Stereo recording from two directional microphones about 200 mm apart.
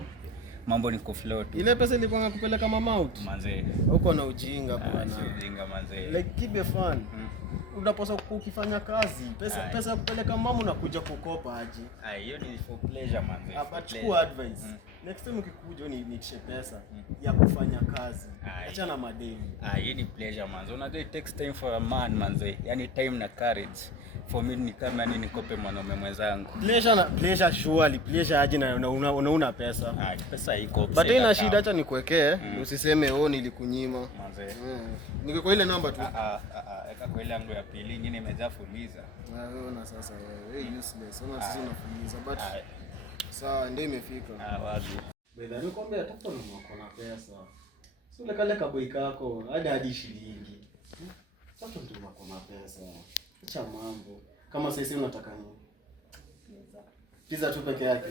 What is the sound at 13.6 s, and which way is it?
Speech, 10° right (ahead or behind).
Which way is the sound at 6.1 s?
15° right (ahead or behind).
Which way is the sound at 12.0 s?
Centre (ahead or behind).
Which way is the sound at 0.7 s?
20° right (ahead or behind).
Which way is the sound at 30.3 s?
40° left (ahead or behind).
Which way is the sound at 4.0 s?
25° right (ahead or behind).